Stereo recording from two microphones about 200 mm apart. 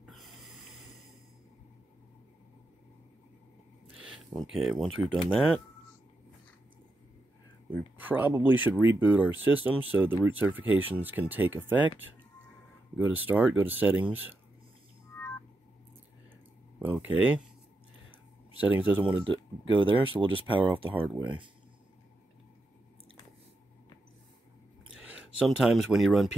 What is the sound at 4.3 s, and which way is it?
Speech, centre (ahead or behind).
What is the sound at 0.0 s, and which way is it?
Snoring, centre (ahead or behind).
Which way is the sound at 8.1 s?
10° right (ahead or behind).